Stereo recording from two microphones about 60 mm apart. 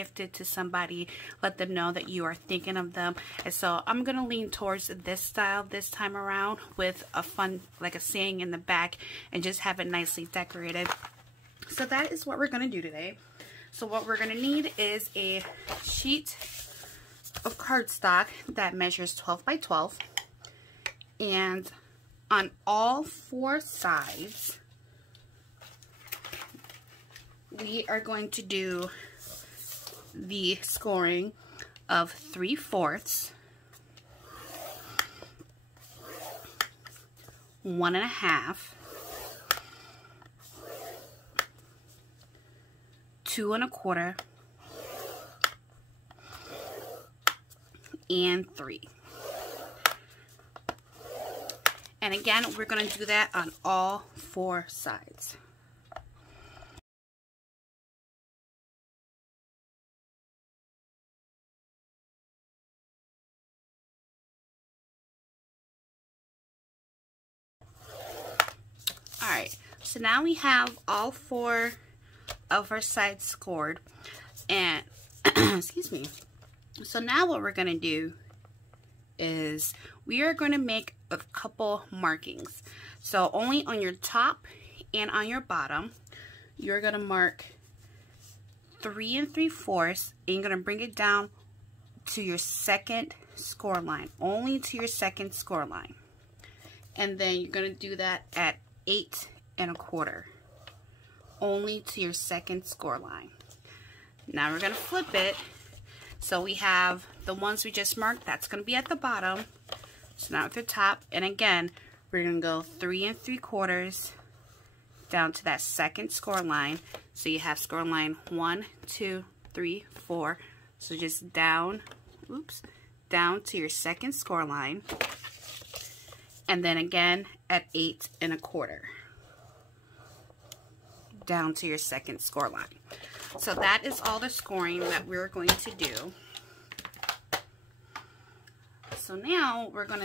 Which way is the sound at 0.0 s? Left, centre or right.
Right.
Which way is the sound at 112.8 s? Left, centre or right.
Right.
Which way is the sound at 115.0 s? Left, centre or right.
Right.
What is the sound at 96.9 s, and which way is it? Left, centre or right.
A woman's voice, left.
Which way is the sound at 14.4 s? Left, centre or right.
Right.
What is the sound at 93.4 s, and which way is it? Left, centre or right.
Speech, right.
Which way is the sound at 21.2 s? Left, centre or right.
Right.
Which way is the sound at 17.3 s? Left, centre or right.
Left.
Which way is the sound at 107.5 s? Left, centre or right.
Right.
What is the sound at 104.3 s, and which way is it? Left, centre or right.
Speech, centre.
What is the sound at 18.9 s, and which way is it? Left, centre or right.
Speech, right.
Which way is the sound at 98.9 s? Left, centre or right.
Right.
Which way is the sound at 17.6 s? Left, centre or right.
Left.